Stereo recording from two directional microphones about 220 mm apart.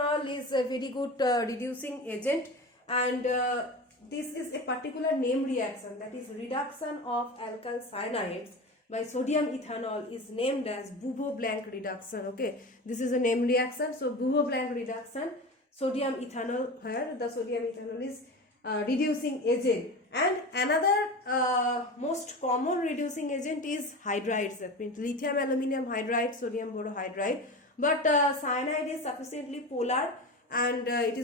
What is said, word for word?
is a very good uh, reducing agent, and uh, this is a particular name reaction, that is reduction of alkyl cyanides by sodium ethanol is named as Bouvot-Blanc reduction. Okay, this is a name reaction. So Bouvot-Blanc reduction, sodium ethanol, where the sodium ethanol is uh, reducing agent. And another uh, most common reducing agent is hydrides, that means lithium aluminum hydride, sodium borohydride. But uh, cyanide is sufficiently polar, and uh, it is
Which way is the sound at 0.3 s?
20° left (ahead or behind).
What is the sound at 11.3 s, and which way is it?
A woman's voice, 40° left (ahead or behind).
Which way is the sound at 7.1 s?
25° left (ahead or behind).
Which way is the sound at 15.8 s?
30° left (ahead or behind).